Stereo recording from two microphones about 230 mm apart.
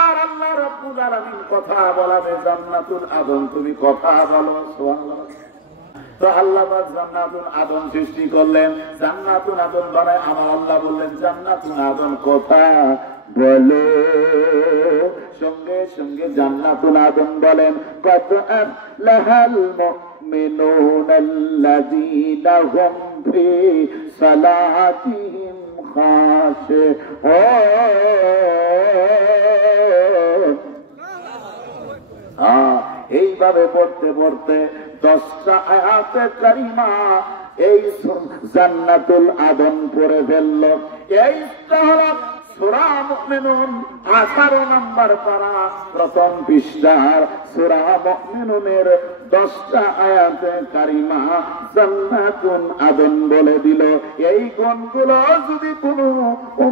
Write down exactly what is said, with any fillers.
আর আল্লাহ রাব্বুল আলামিন কথা বলাবে জান্নাতুল আদম তুমি কথা বলো সুবহানাল্লাহ। তো আল্লাহ পাক জান্নাতুল আদম সৃষ্টি করলেন, জান্নাতুল আদম বানায় আমার আল্লাহ বললেন জান্নাতুল আদম কথা বলো। সঙ্গে সঙ্গে জান্নাতুল আদম বলেন কত আফলাহাল মুমিনুনাল্লাযীনা হুম ফি সালাতিহিম খাশিউন। হ্যাঁ, এইভাবে পড়তে পড়তে দশটা আয়াতে কারিমা এই জান্নাতুল আদম পড়ে ফেলল। এইটা হলো সূরা মুমিনুন আঠারো নম্বর পারা প্রথম পৃষ্ঠার সূরা মুমিনুনের দশটা আয়াতে কারিমা জান্নাতুল আদম বলে দিল। এই গুণগুলো যদি কোনো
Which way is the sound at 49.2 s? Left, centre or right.
Left.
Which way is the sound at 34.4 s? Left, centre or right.
Left.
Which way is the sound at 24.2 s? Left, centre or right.
Left.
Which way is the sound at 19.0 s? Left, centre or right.
Left.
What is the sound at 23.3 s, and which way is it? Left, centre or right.
Music, left.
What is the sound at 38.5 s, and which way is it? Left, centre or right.
A man's voice, left.